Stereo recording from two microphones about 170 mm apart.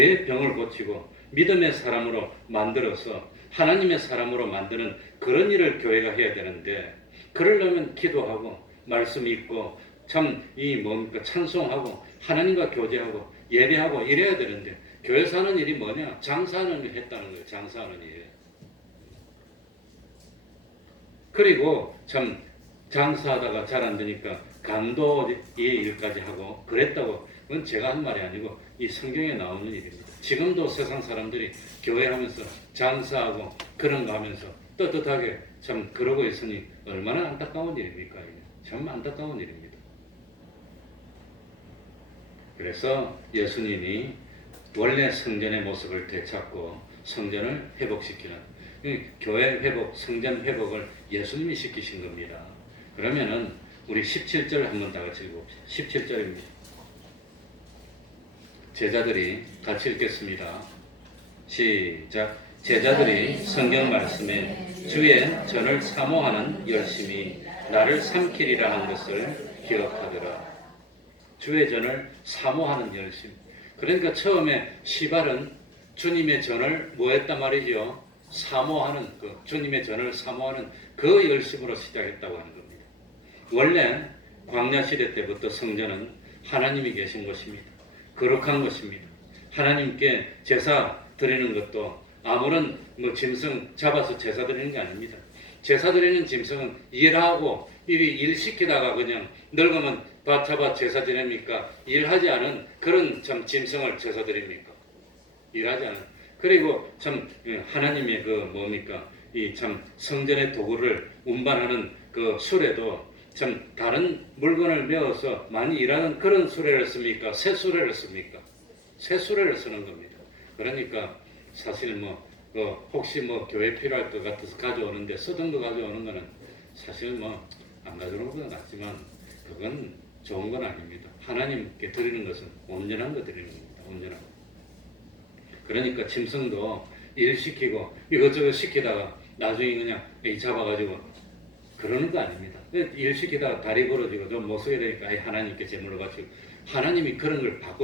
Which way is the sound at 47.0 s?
35° left (ahead or behind).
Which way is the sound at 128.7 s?
40° left (ahead or behind).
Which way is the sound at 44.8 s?
40° left (ahead or behind).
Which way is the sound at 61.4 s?
40° left (ahead or behind).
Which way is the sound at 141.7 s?
40° left (ahead or behind).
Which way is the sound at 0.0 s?
40° left (ahead or behind).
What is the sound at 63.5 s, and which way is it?
A man's voice, 35° left (ahead or behind).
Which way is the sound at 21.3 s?
40° left (ahead or behind).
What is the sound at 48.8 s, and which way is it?
Speech, 40° left (ahead or behind).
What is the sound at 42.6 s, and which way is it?
Speech, 40° left (ahead or behind).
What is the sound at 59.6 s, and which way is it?
Speech, 40° left (ahead or behind).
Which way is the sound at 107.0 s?
35° left (ahead or behind).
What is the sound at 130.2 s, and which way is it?
A man's voice, 35° left (ahead or behind).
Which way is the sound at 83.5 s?
40° left (ahead or behind).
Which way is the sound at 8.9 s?
40° left (ahead or behind).